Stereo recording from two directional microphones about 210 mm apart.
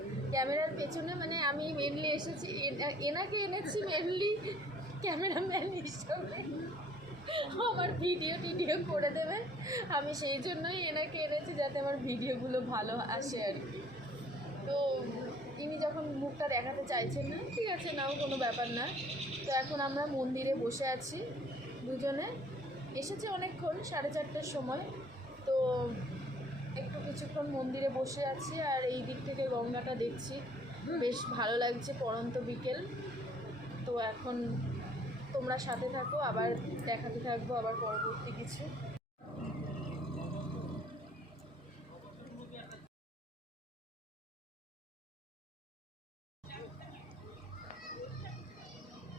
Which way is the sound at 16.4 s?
15° right (ahead or behind).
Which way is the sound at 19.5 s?
15° right (ahead or behind).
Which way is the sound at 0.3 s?
15° right (ahead or behind).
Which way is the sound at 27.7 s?
15° right (ahead or behind).